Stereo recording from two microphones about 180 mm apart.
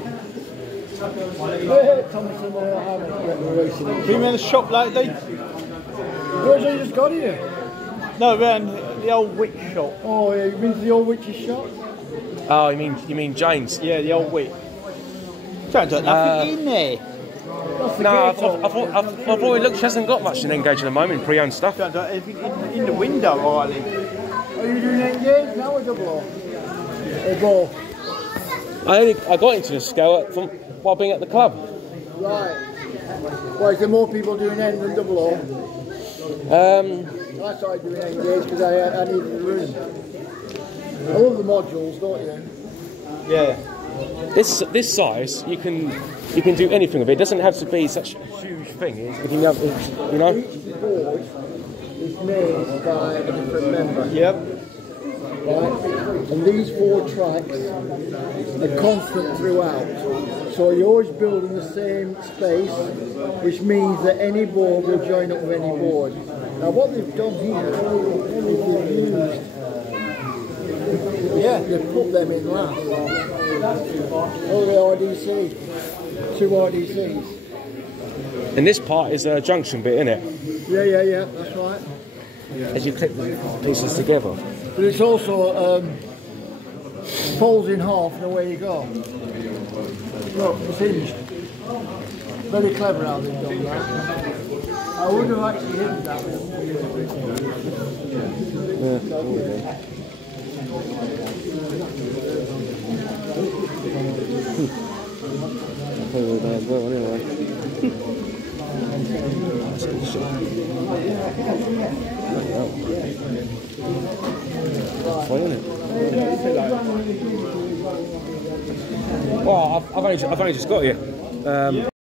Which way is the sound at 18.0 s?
40° right (ahead or behind).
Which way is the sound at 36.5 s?
30° right (ahead or behind).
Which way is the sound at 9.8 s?
50° right (ahead or behind).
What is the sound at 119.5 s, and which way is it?
A man's voice, 25° right (ahead or behind).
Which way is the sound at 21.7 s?
10° right (ahead or behind).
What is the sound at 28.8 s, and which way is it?
Speech, 25° right (ahead or behind).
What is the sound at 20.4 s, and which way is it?
Speech, 25° right (ahead or behind).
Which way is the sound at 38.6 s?
15° right (ahead or behind).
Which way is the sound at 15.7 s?
35° right (ahead or behind).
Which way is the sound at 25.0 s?
10° right (ahead or behind).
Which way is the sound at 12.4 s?
40° right (ahead or behind).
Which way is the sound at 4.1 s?
30° right (ahead or behind).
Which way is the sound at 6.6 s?
45° right (ahead or behind).